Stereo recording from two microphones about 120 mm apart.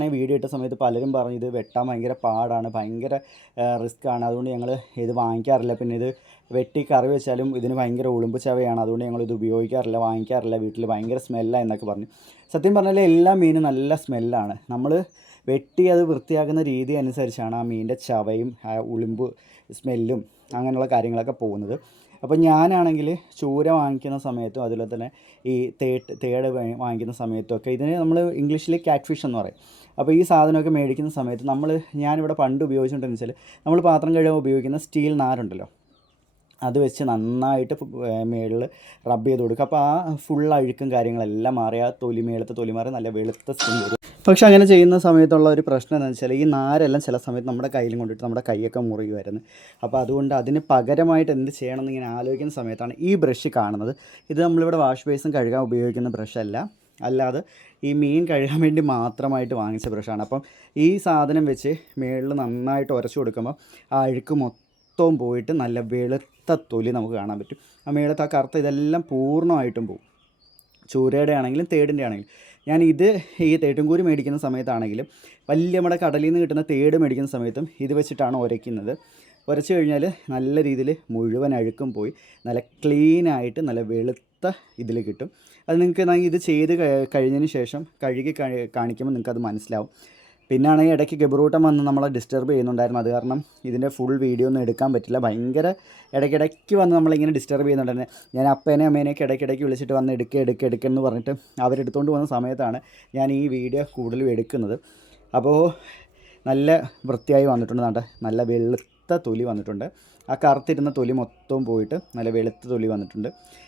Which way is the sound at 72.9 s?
60° right (ahead or behind).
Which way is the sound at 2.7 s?
55° right (ahead or behind).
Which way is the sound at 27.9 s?
40° right (ahead or behind).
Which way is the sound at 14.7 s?
30° right (ahead or behind).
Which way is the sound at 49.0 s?
50° right (ahead or behind).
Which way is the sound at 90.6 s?
60° right (ahead or behind).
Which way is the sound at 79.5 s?
70° right (ahead or behind).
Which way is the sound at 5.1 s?
50° right (ahead or behind).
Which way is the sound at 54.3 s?
45° right (ahead or behind).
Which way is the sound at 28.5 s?
40° right (ahead or behind).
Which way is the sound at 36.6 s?
40° right (ahead or behind).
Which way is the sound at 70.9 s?
60° right (ahead or behind).